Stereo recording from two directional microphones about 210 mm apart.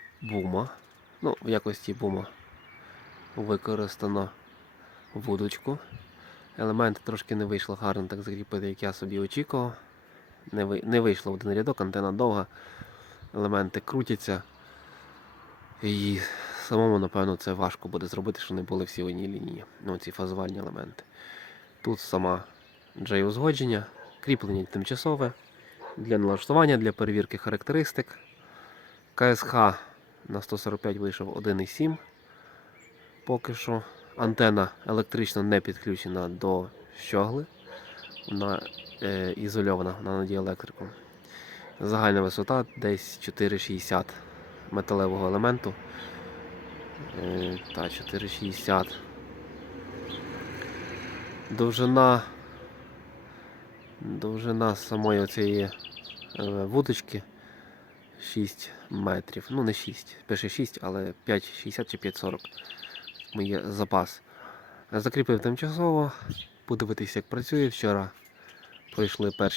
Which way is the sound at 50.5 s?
50° right (ahead or behind).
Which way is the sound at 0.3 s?
20° left (ahead or behind).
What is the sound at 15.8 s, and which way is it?
Speech, 20° left (ahead or behind).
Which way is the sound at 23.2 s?
15° left (ahead or behind).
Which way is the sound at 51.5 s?
15° left (ahead or behind).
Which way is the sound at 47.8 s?
15° left (ahead or behind).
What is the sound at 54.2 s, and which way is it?
Speech, 15° left (ahead or behind).